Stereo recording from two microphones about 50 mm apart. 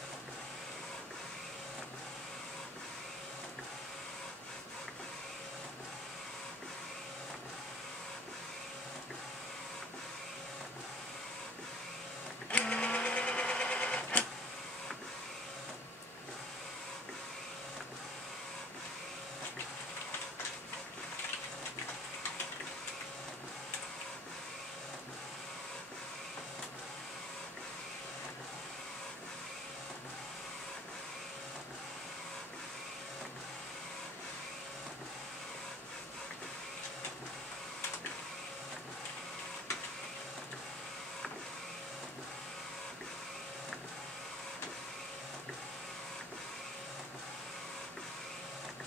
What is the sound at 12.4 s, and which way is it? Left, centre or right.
Sewing machine, left.